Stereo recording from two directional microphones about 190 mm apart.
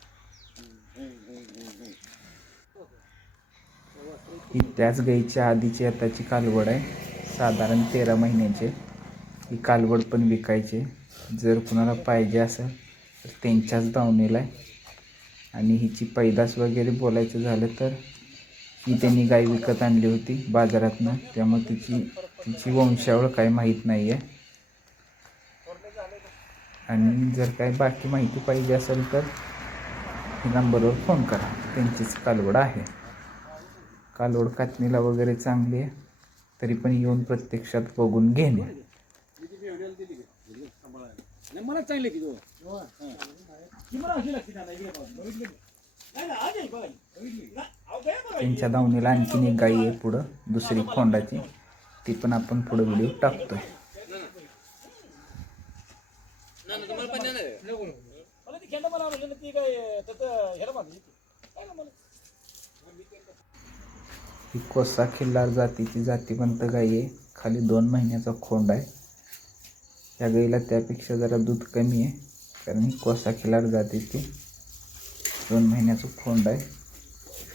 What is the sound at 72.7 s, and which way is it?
Speech, 15° right (ahead or behind).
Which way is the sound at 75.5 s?
10° right (ahead or behind).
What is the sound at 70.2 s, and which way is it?
Speech, 10° right (ahead or behind).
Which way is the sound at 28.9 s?
20° left (ahead or behind).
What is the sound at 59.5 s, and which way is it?
Speech, 35° left (ahead or behind).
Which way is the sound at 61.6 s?
40° left (ahead or behind).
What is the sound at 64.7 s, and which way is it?
Speech, 10° right (ahead or behind).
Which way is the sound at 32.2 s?
10° right (ahead or behind).